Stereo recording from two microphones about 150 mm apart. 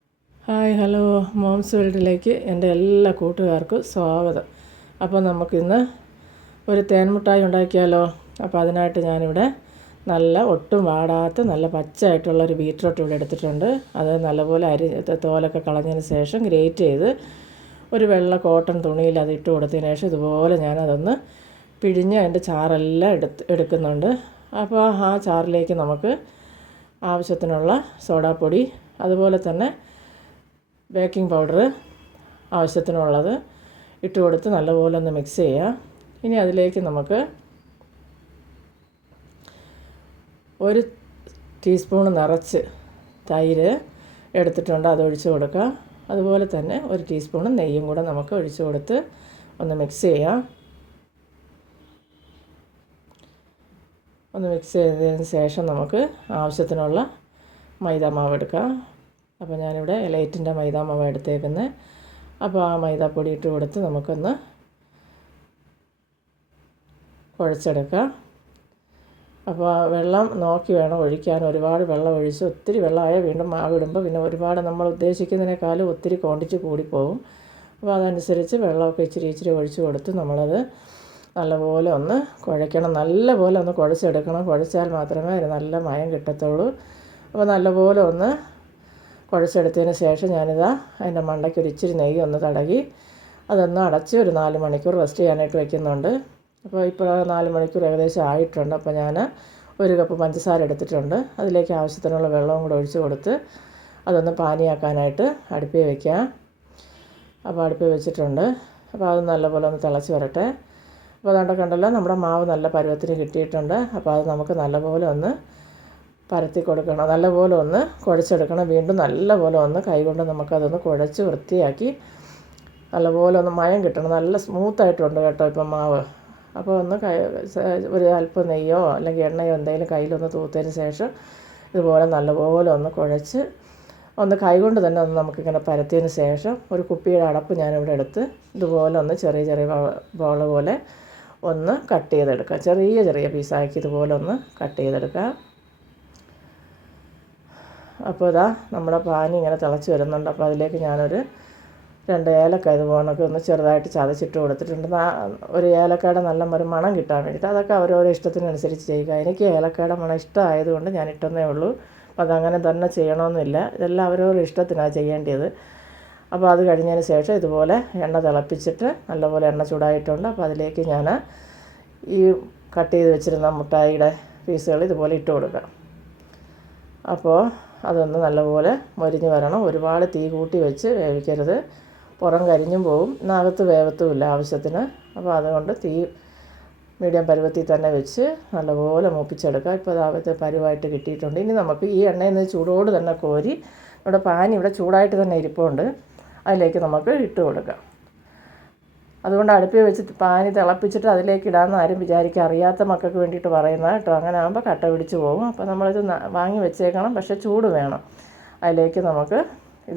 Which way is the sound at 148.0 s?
20° right (ahead or behind).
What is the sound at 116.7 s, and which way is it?
Speech, 25° right (ahead or behind).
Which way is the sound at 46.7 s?
40° right (ahead or behind).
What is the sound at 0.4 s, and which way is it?
Speech, 55° right (ahead or behind).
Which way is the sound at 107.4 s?
30° right (ahead or behind).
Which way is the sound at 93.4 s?
30° right (ahead or behind).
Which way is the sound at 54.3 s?
40° right (ahead or behind).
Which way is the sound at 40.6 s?
45° right (ahead or behind).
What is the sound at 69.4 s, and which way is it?
Speech, 40° right (ahead or behind).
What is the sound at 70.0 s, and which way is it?
Speech, 35° right (ahead or behind).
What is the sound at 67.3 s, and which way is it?
Speech, 40° right (ahead or behind).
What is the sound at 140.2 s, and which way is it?
Speech, 20° right (ahead or behind).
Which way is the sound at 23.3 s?
45° right (ahead or behind).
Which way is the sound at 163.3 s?
10° right (ahead or behind).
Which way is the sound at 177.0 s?
20° right (ahead or behind).